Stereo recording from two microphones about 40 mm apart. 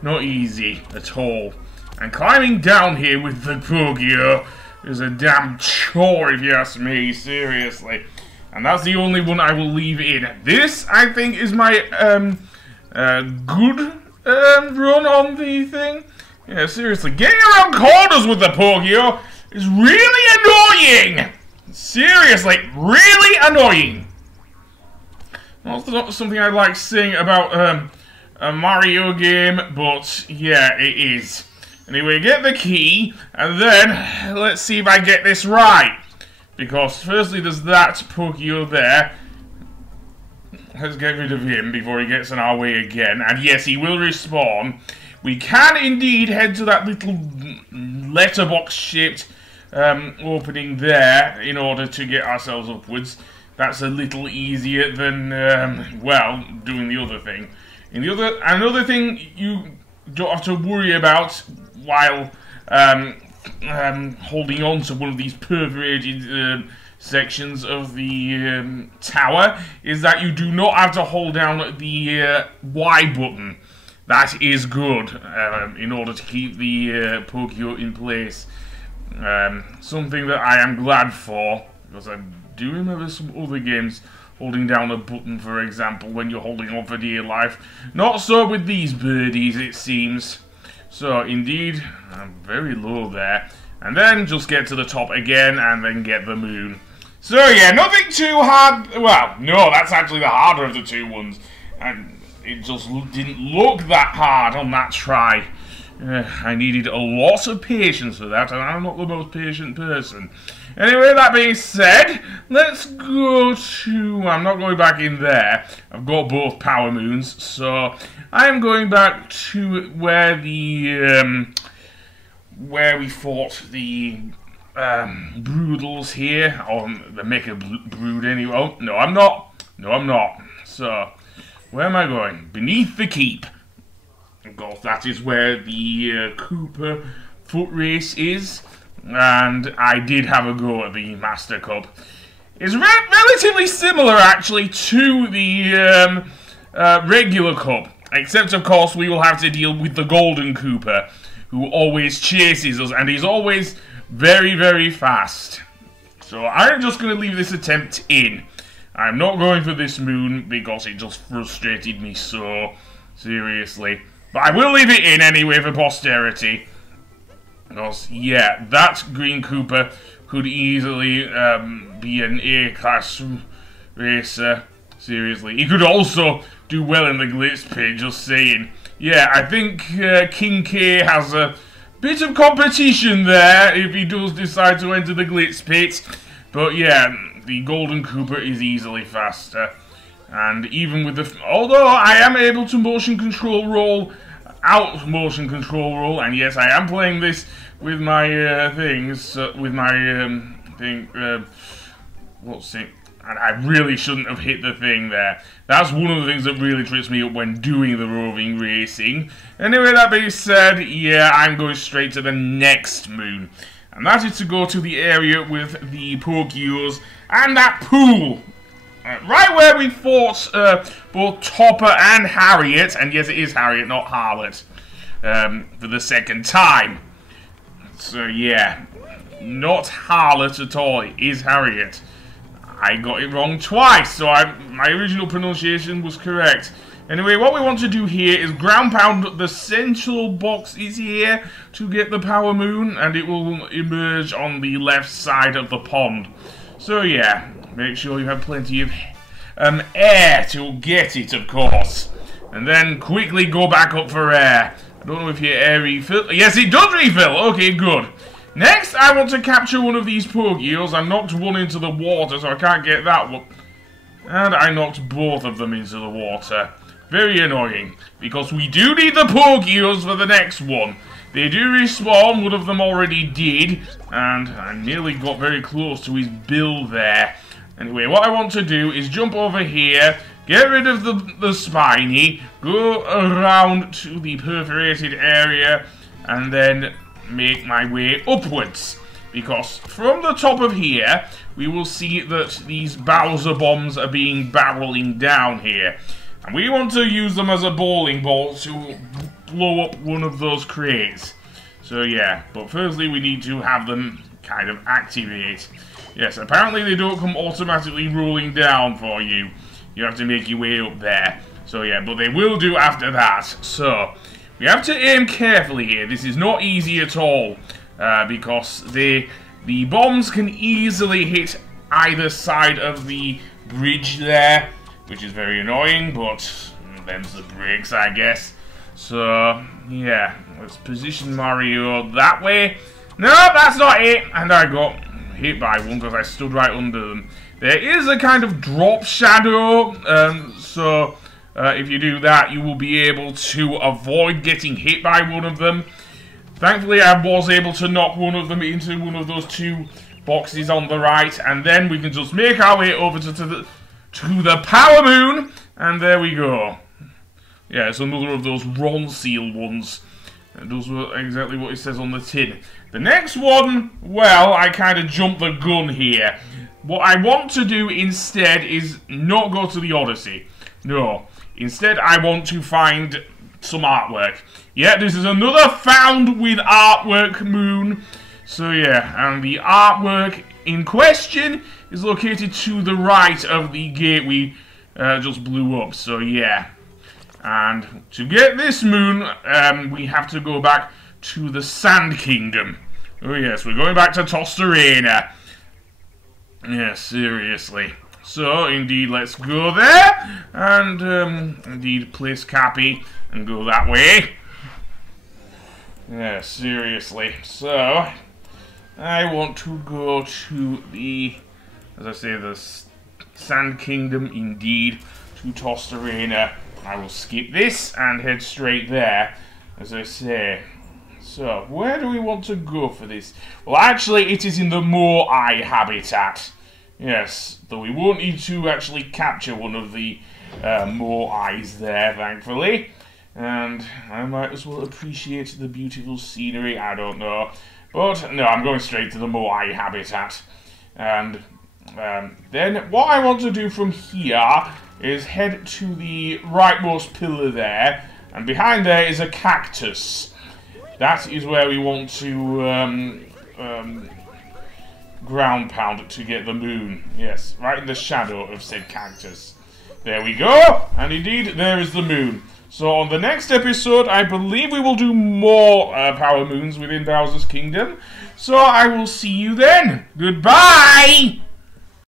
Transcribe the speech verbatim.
Not easy at all. And climbing down here with the poor gear is a damn chore if you ask me, seriously. And that's the only one I will leave in. This, I think, is my um, uh, good um, run on the thing. Yeah, seriously, getting around corners with the poor gear is really annoying. Seriously, really annoying. That's not something I like saying about um, a Mario game, but yeah, it is. Anyway, get the key, and then let's see if I get this right. Because firstly, there's that Pokio there. Let's get rid of him before he gets in our way again. And yes, he will respawn. We can indeed head to that little letterbox-shaped um, opening there in order to get ourselves upwards. That's a little easier than, um, well, doing the other thing. And the other, another thing you don't have to worry about while um, um, holding on to one of these perforated uh, sections of the um, tower is that you do not have to hold down the uh, Y button. That is good um, in order to keep the uh, Pokio in place. Um, something that I am glad for, because I do remember some other games holding down a button, for example, when you're holding on for dear life. Not so with these birdies, it seems. So, indeed, I'm very low there. And then just get to the top again, and then get the moon. So, yeah, nothing too hard. Well, no, that's actually the harder of the two ones. And it just didn't look that hard on that try. Uh, I needed a lot of patience for that, and I'm not the most patient person. Anyway, that being said, let's go to... I'm not going back in there. I've got both power moons, so I'm going back to where the... Um, where we fought the um, Broodals here, or the Mecha Brood anyway. Oh, no, I'm not. No, I'm not. So, where am I going? Beneath the keep. Of course, that is where the uh, Koopa foot race is, and I did have a go at the Master Cup. It's re relatively similar, actually, to the um, uh, regular Cup, except, of course, we will have to deal with the Golden Koopa, who always chases us, and he's always very, very fast. So I'm just going to leave this attempt in. I'm not going for this moon, because it just frustrated me so, seriously. But I will leave it in anyway for posterity. Because, yeah, that Green Koopa could easily um, be an A-class racer. Seriously. He could also do well in the Glitz Pit, just saying. Yeah, I think uh, King K has a bit of competition there if he does decide to enter the Glitz Pit. But, yeah, the Golden Koopa is easily faster. And even with the... Although I am able to motion control roll, out motion control roll, and yes, I am playing this with my uh, things, uh, with my um, thing, uh, what's it? And I really shouldn't have hit the thing there. That's one of the things that really trips me up when doing the roving racing. Anyway, that being said, yeah, I'm going straight to the next moon. And that is to go to the area with the Pokios and that pool. Uh, right where we fought uh, both Topper and Harriet, and yes, it is Harriet, not Harlot, um, for the second time. So yeah, not Harlot at all, it is Harriet. I got it wrong twice, so I, my original pronunciation was correct. Anyway, what we want to do here is ground pound the central box is here to get the power moon, and it will emerge on the left side of the pond. So yeah, make sure you have plenty of Um, air to get it, of course. And then quickly go back up for air. I don't know if your air refill. Yes, it does refill. Okay, good. Next, I want to capture one of these Pokeos. I knocked one into the water, so I can't get that one. And I knocked both of them into the water. Very annoying. Because we do need the Pokeos for the next one. They do respawn. One of them already did. And I nearly got very close to his bill there. Anyway, what I want to do is jump over here. Get rid of the, the spiny. Go around to the perforated area. And then make my way upwards, because from the top of here we will see that these Bowser bombs are being barreling down here, and we want to use them as a bowling ball to blow up one of those crates. So yeah, but firstly we need to have them kind of activate. Yes, apparently they don't come automatically rolling down for you. You have to make your way up there. So yeah, but they will do after that. So we have to aim carefully here. This is not easy at all, uh, because they, the bombs can easily hit either side of the bridge there, which is very annoying, but them's the breaks, I guess. So, yeah, let's position Mario that way. No, that's not it! And I got hit by one because I stood right under them. There is a kind of drop shadow, um, so... Uh, if you do that, you will be able to avoid getting hit by one of them. Thankfully, I was able to knock one of them into one of those two boxes on the right, and then we can just make our way over to, to the to the Power Moon, and there we go. Yeah, it's another of those Ronseal ones. It does exactly what it says on the tin. The next one, well, I kind of jumped the gun here. What I want to do instead is not go to the Odyssey. No. Instead, I want to find some artwork. Yeah, this is another found with artwork moon. So yeah, and the artwork in question is located to the right of the gate we uh, just blew up. So yeah. And to get this moon, um, we have to go back to the Sand Kingdom. Oh yes, we're going back to Tostarena. Yes, seriously. So, indeed, let's go there, and, um, indeed, place Cappy, and go that way. Yeah, seriously. So, I want to go to the, as I say, the Sand Kingdom, indeed, to Tostarena. I will skip this, and head straight there, as I say. So, where do we want to go for this? Well, actually, it is in the Moai habitat. Yes, though we won't need to actually capture one of the uh, Moais there, thankfully. And I might as well appreciate the beautiful scenery, I don't know. But, no, I'm going straight to the Moai habitat. And um, then what I want to do from here is head to the rightmost pillar there. And behind there is a cactus. That is where we want to... Um, um, ground pound to get the moon. Yes, right in the shadow of said cactus. There we go, and indeed there is the moon. So on the next episode I believe we will do more uh, Power Moons within Bowser's Kingdom. So I will see you then. Goodbye!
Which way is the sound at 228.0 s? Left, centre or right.
Centre.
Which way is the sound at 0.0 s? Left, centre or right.
Centre.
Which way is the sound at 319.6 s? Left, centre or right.
Centre.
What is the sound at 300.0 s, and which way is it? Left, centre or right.
Speech, centre.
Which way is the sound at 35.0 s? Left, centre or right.
Centre.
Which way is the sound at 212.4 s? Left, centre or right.
Centre.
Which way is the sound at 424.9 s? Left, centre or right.
Centre.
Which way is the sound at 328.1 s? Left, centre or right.
Right.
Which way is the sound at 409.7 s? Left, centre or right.
Centre.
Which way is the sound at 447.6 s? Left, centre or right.
Centre.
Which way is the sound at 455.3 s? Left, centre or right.
Centre.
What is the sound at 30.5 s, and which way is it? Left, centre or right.
Speech, centre.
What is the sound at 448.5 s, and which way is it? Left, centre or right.
Speech, centre.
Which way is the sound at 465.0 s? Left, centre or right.
Left.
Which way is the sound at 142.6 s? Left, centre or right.
Centre.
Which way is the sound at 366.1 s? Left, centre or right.
Right.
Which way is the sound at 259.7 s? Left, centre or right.
Centre.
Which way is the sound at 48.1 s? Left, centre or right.
Centre.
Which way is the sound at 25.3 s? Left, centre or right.
Centre.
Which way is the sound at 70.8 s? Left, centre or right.
Centre.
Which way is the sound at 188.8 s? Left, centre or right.
Centre.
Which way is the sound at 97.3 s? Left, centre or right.
Centre.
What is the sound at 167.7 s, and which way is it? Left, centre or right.
Speech, centre.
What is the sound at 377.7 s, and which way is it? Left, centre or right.
Speech, centre.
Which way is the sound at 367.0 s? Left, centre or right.
Centre.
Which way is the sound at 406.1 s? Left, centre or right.
Centre.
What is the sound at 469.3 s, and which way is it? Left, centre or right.
Speech, right.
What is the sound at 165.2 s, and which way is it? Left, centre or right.
Speech, centre.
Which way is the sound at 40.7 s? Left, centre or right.
Centre.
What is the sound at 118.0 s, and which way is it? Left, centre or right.
A man's voice, centre.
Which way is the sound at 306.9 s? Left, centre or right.
Centre.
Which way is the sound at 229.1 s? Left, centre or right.
Centre.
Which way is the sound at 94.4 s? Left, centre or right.
Centre.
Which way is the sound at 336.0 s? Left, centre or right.
Centre.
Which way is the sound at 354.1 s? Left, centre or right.
Centre.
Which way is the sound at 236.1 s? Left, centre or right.
Centre.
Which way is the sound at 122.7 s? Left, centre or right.
Centre.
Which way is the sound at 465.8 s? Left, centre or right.
Centre.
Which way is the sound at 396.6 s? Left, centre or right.
Centre.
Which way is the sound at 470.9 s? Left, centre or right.
Right.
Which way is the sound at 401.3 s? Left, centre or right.
Centre.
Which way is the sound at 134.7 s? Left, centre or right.
Centre.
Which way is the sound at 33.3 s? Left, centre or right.
Centre.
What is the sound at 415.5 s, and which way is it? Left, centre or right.
Speech, centre.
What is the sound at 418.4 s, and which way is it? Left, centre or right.
Speech, centre.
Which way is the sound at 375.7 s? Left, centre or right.
Centre.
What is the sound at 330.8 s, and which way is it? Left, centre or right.
A man's voice, centre.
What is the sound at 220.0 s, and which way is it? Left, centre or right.
Speech, centre.